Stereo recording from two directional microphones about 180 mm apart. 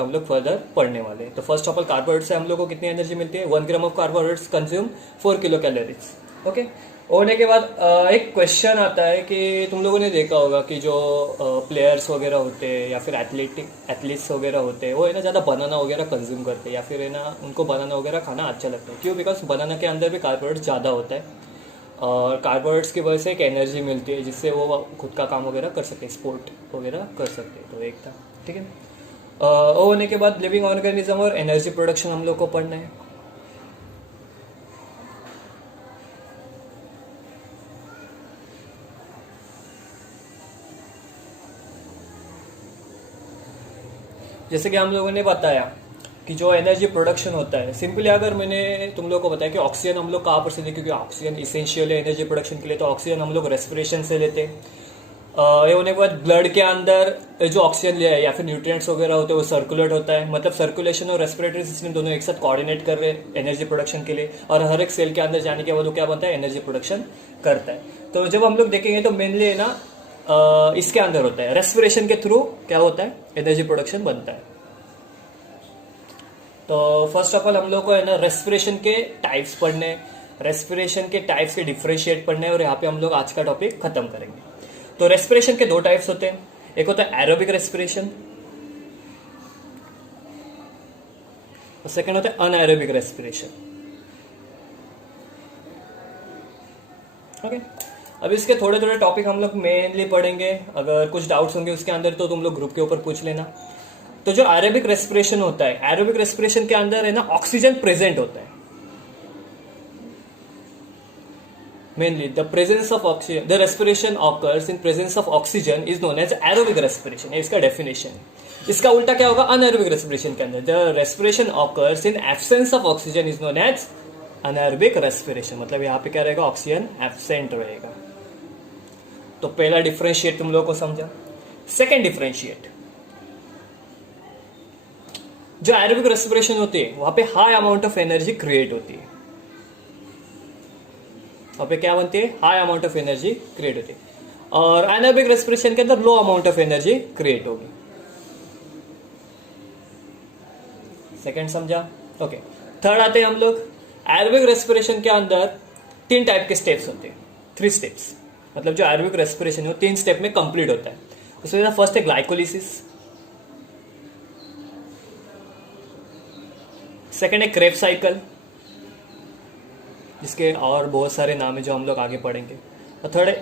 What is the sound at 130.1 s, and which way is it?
A man's voice, 35° right (ahead or behind).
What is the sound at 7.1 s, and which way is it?
Speech, 50° right (ahead or behind).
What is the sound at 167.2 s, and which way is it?
Speech, 45° right (ahead or behind).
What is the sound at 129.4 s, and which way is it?
A man's voice, 35° right (ahead or behind).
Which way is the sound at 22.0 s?
35° right (ahead or behind).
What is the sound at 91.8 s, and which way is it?
A man's voice, 40° right (ahead or behind).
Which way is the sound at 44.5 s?
45° right (ahead or behind).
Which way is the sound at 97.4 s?
45° right (ahead or behind).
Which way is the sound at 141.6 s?
40° right (ahead or behind).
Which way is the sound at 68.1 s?
50° right (ahead or behind).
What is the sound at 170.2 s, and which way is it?
Speech, 45° right (ahead or behind).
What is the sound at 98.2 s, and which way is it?
A man's voice, 35° right (ahead or behind).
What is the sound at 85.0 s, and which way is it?
Speech, 40° right (ahead or behind).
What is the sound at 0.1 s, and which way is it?
Speech, 40° right (ahead or behind).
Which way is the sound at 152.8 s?
45° right (ahead or behind).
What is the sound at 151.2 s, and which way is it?
A man's voice, 40° right (ahead or behind).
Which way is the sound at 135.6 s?
45° right (ahead or behind).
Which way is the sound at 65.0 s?
35° right (ahead or behind).